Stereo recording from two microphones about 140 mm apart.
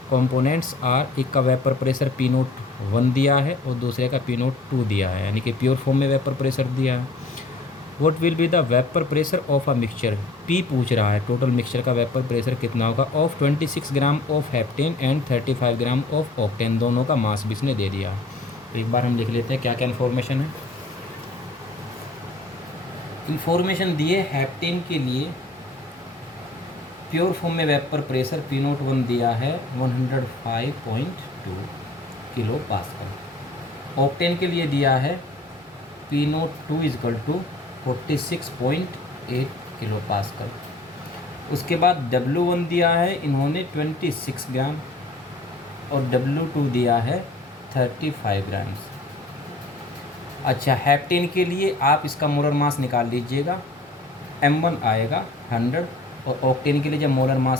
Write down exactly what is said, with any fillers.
Components are, एक का vapour pressure P note one दिया है और दूसरे का पी नोट टू दिया है, यानी कि प्योर फॉर्म में वेपर प्रेशर दिया है। What will be the vapour pressure of a mixture, P पूछ रहा है, टोटल मिक्सचर का वेपर प्रेशर कितना होगा, of twenty six gram of heptane and thirty five gram of octane, दोनों का मास भी इसने दे दिया। तो एक बार हम लिख लेते हैं क्या क्या इन्फॉर्मेशन है। इन्फॉर्मेशन दिए हेप्टेन के लिए प्योर फॉर्म में vapour pressure P note one दिया है one hundred five point two kilo pascal, octane के लिए दिया है P note to is equal to forty six point eight kilo pascal. उसके बाद डब्ल्यू वन दिया है इन्होंने ट्वेंटी सिक्स ग्राम और डब्ल्यू टू दिया है थर्टी फाइव ग्राम्स। अच्छा, हेप्टेन के लिए आप इसका मोलर मास निकाल लीजिएगा, एम वन आएगा हंड्रेड, और ऑक्टेन के लिए जब मोलर मास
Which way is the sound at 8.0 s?
70° left (ahead or behind).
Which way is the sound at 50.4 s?
90° left.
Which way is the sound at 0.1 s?
65° left (ahead or behind).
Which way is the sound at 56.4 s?
90° left.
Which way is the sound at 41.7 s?
90° left.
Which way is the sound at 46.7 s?
90° left.